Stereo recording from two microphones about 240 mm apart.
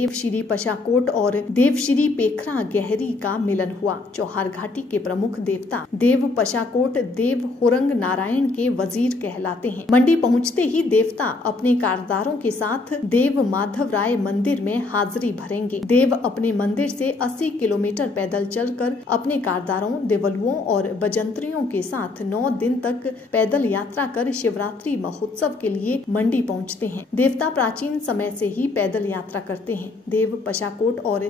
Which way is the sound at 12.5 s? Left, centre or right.
Left.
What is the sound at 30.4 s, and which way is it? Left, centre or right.
A woman's voice, left.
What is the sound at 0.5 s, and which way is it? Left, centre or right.
A woman's voice, left.